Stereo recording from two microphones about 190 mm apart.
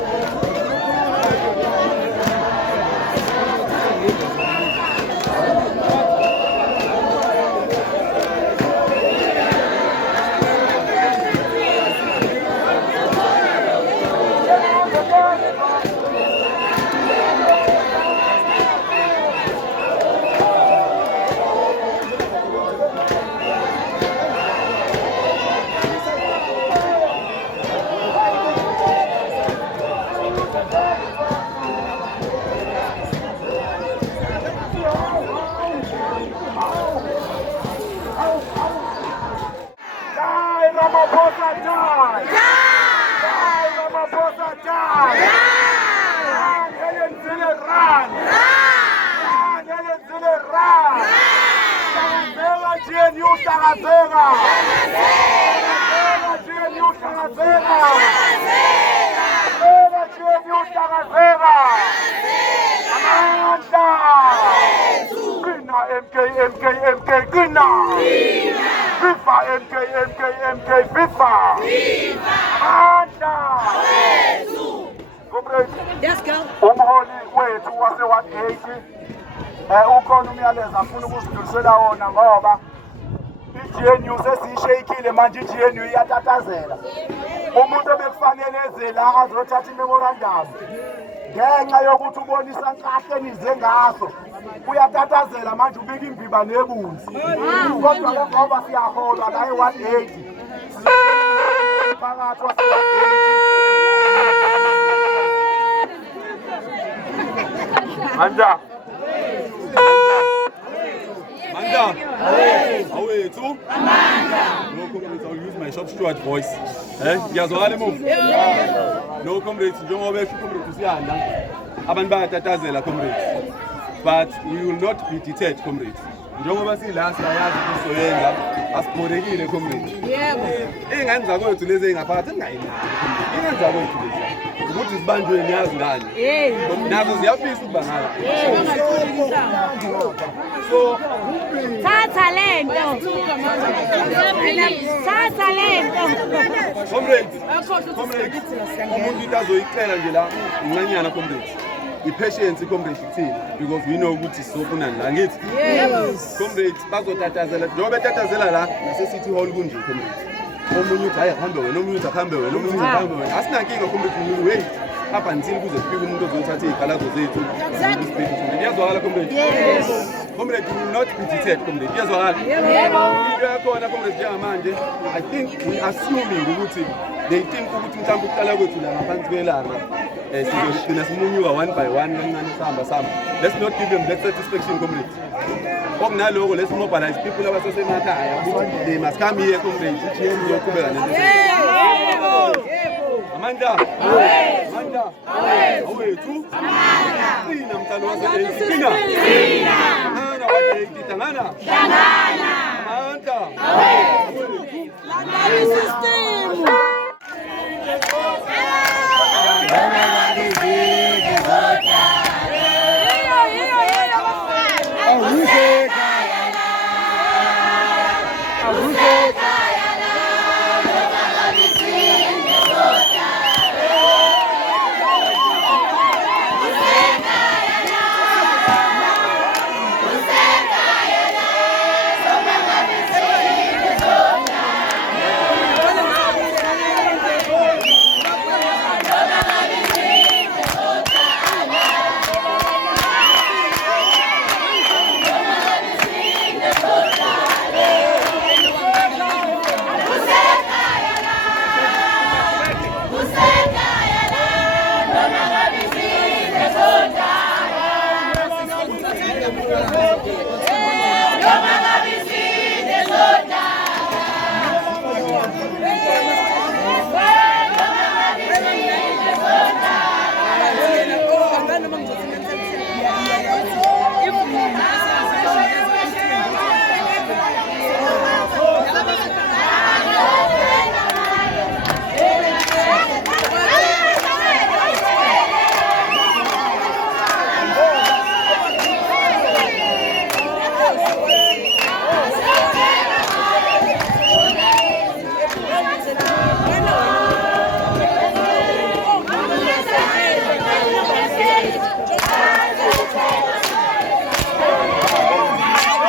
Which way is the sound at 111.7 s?
Centre (ahead or behind).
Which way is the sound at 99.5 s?
5° left (ahead or behind).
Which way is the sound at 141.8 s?
Centre (ahead or behind).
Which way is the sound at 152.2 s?
5° left (ahead or behind).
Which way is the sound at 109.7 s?
15° left (ahead or behind).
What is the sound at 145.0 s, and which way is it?
Speech, 5° right (ahead or behind).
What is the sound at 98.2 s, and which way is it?
Speech, 25° left (ahead or behind).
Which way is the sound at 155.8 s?
20° left (ahead or behind).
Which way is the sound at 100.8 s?
15° left (ahead or behind).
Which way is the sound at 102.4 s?
25° left (ahead or behind).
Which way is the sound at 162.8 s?
Centre (ahead or behind).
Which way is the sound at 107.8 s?
15° left (ahead or behind).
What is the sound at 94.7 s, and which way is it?
Speech, centre (ahead or behind).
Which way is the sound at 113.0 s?
Centre (ahead or behind).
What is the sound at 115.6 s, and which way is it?
Speech, centre (ahead or behind).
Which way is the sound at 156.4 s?
Centre (ahead or behind).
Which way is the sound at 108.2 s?
5° left (ahead or behind).